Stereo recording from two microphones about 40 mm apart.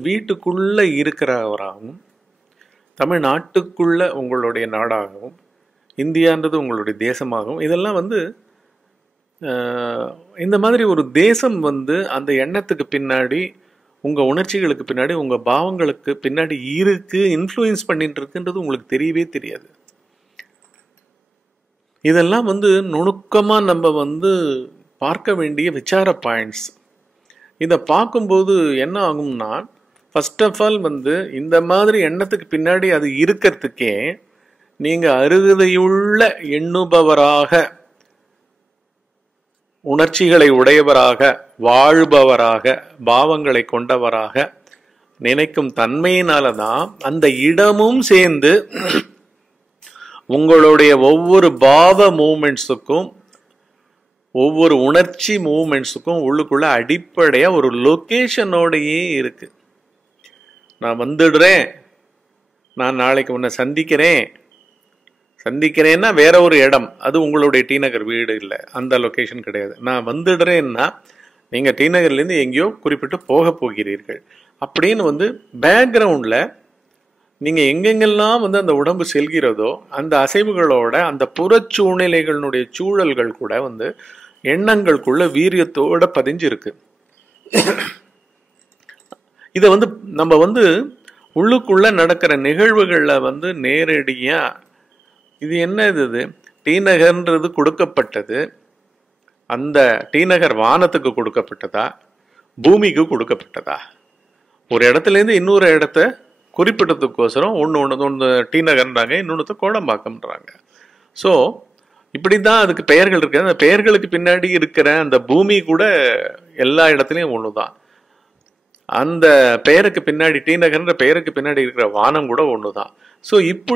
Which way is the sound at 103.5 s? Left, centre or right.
Centre.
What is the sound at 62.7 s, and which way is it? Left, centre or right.
A man's voice, centre.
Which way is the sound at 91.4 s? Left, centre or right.
Centre.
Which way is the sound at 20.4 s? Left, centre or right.
Centre.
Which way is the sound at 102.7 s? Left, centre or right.
Centre.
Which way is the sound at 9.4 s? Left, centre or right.
Centre.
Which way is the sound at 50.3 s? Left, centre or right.
Centre.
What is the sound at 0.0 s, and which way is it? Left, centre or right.
Speech, centre.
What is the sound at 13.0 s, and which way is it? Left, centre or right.
Speech, centre.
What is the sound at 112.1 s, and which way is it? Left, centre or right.
Speech, centre.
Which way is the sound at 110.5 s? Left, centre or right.
Centre.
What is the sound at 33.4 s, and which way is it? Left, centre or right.
A man's voice, centre.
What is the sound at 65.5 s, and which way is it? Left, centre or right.
A man's voice, centre.